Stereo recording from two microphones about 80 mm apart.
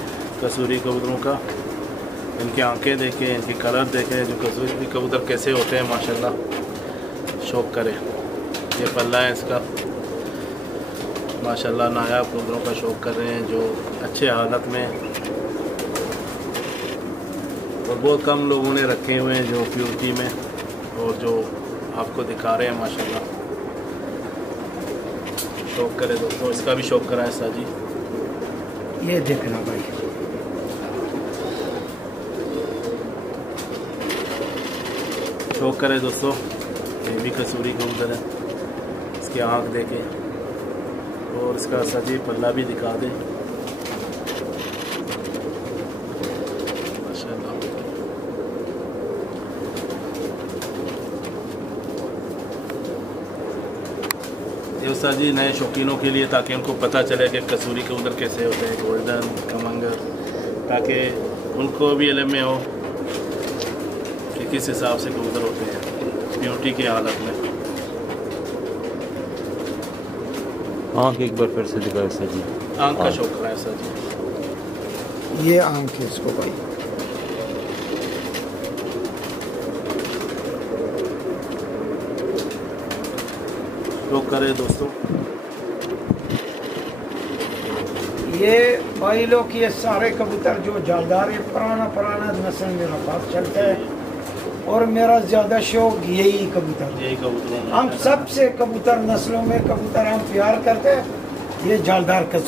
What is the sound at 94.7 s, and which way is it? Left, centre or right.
Speech, centre.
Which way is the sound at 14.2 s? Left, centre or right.
Left.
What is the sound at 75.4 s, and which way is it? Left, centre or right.
Speech, left.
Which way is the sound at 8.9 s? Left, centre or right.
Centre.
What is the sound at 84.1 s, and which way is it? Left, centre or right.
Speech, left.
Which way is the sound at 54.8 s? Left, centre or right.
Left.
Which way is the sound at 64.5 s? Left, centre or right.
Centre.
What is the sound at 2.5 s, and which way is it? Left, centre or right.
Speech, left.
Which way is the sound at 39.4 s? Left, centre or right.
Left.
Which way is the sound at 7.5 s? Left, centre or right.
Centre.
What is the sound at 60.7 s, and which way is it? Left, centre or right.
A man's voice, right.